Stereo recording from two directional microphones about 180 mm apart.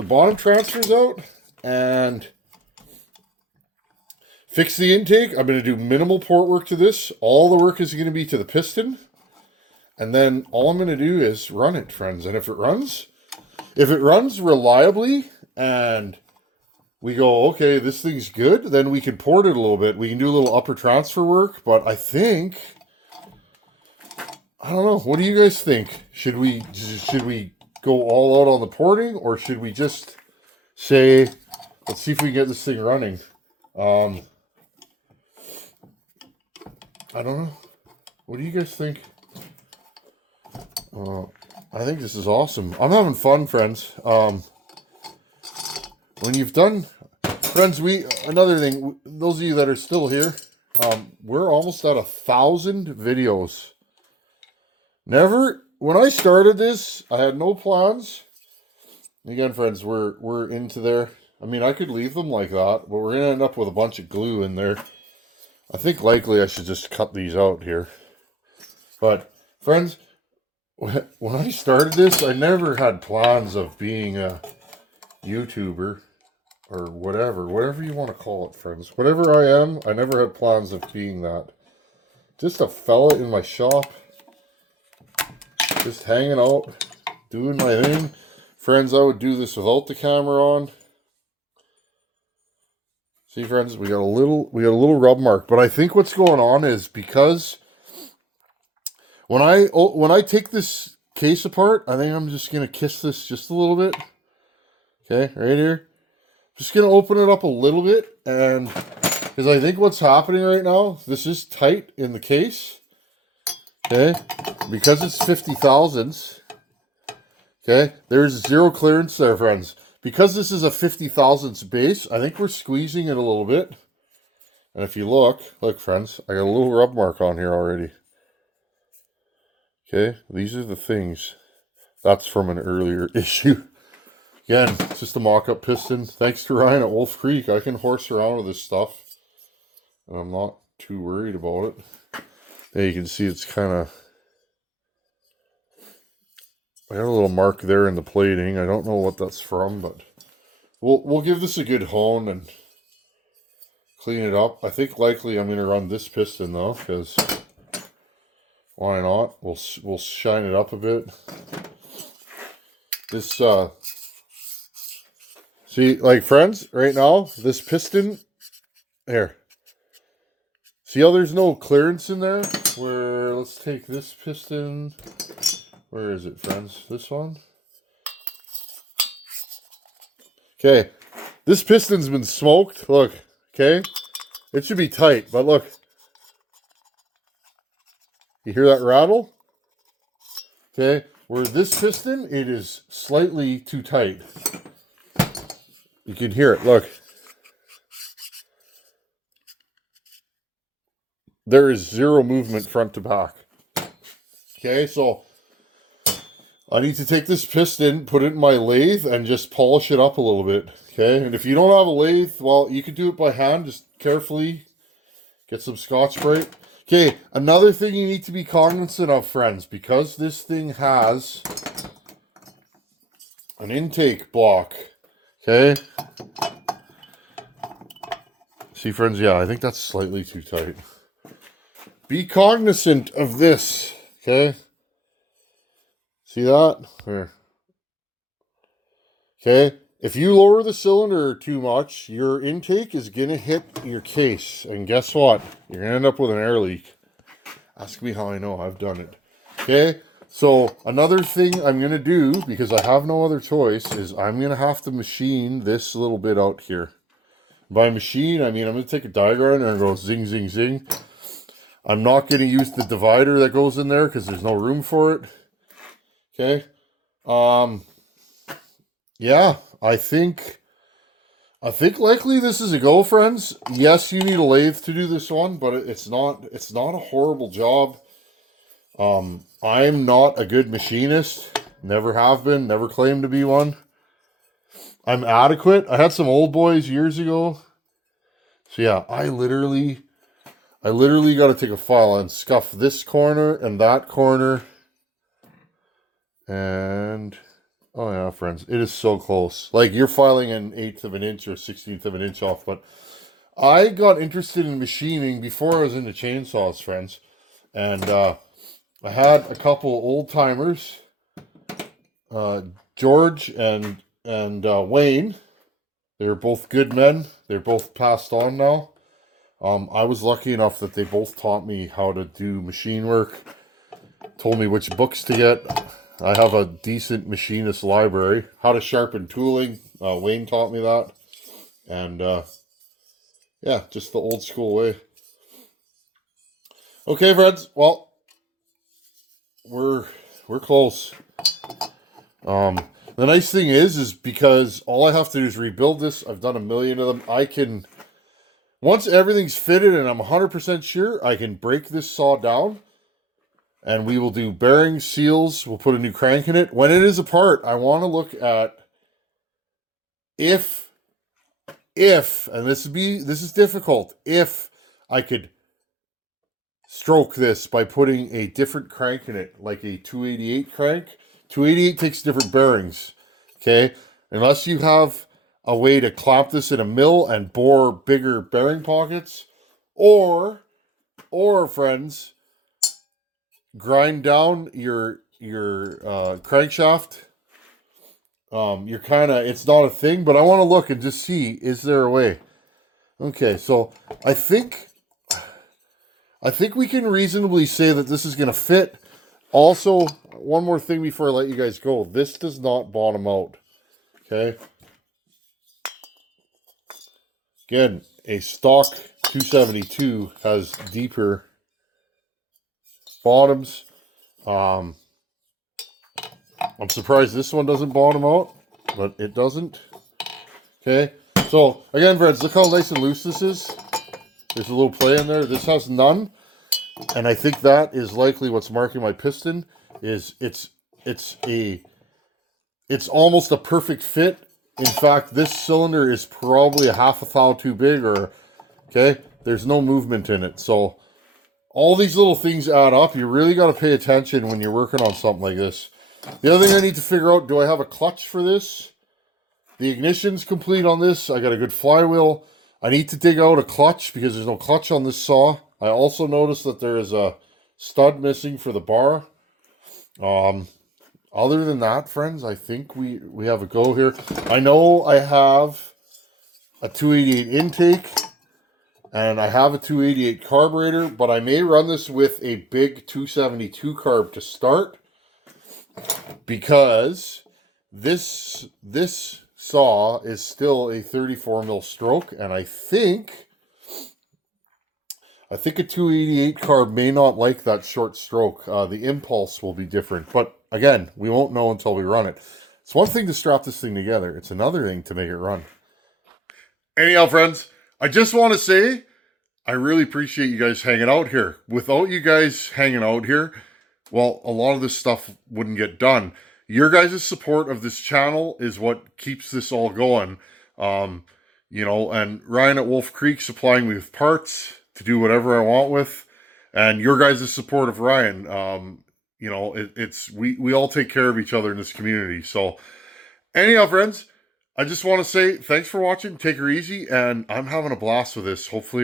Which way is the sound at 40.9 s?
30° right (ahead or behind).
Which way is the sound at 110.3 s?
35° right (ahead or behind).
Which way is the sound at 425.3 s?
35° right (ahead or behind).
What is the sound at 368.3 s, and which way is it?
Speech, 20° right (ahead or behind).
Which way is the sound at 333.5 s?
40° right (ahead or behind).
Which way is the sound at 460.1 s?
30° right (ahead or behind).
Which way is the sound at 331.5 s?
40° right (ahead or behind).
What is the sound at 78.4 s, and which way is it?
Speech, 50° right (ahead or behind).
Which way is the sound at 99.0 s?
25° right (ahead or behind).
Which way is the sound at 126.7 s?
5° left (ahead or behind).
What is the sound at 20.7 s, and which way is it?
Speech, 50° right (ahead or behind).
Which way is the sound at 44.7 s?
Centre (ahead or behind).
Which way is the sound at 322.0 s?
25° right (ahead or behind).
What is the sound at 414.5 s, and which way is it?
Speech, 35° right (ahead or behind).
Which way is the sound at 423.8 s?
15° left (ahead or behind).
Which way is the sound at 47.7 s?
15° right (ahead or behind).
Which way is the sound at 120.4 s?
15° right (ahead or behind).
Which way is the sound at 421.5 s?
40° right (ahead or behind).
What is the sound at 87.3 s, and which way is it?
Speech, 40° right (ahead or behind).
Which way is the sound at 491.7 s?
20° right (ahead or behind).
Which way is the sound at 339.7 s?
35° right (ahead or behind).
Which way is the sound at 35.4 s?
40° right (ahead or behind).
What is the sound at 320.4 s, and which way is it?
Speech, 20° right (ahead or behind).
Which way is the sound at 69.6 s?
35° right (ahead or behind).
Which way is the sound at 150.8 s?
45° right (ahead or behind).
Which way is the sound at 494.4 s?
35° right (ahead or behind).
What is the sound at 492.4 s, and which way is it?
Speech, 20° right (ahead or behind).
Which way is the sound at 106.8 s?
30° right (ahead or behind).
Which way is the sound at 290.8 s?
30° right (ahead or behind).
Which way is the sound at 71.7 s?
20° right (ahead or behind).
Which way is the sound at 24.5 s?
30° right (ahead or behind).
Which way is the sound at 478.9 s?
20° right (ahead or behind).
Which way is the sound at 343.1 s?
30° right (ahead or behind).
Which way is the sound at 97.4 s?
30° right (ahead or behind).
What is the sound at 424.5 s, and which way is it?
Speech, 30° right (ahead or behind).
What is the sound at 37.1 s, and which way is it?
Speech, 40° right (ahead or behind).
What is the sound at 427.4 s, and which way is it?
Speech, 20° right (ahead or behind).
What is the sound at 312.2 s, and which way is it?
Speech, 25° right (ahead or behind).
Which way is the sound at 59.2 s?
30° right (ahead or behind).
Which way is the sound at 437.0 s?
30° right (ahead or behind).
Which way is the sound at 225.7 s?
10° right (ahead or behind).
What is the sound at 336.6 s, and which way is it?
Speech, 40° right (ahead or behind).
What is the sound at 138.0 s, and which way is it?
Speech, 45° right (ahead or behind).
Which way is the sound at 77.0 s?
20° right (ahead or behind).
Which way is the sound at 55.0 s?
25° right (ahead or behind).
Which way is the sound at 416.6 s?
15° right (ahead or behind).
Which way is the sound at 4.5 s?
40° right (ahead or behind).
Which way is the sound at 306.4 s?
45° right (ahead or behind).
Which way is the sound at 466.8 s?
20° right (ahead or behind).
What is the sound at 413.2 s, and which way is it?
Speech, 25° right (ahead or behind).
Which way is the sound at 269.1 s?
25° right (ahead or behind).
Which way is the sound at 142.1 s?
Centre (ahead or behind).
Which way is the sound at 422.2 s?
15° right (ahead or behind).